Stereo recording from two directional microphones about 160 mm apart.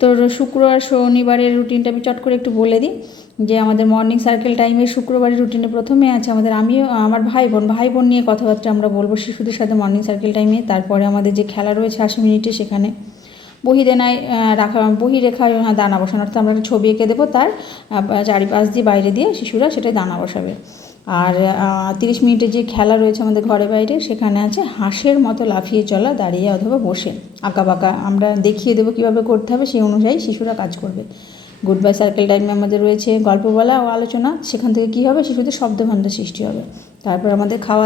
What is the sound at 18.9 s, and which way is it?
A woman's voice, 30° left (ahead or behind).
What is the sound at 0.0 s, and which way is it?
A woman's voice, 35° left (ahead or behind).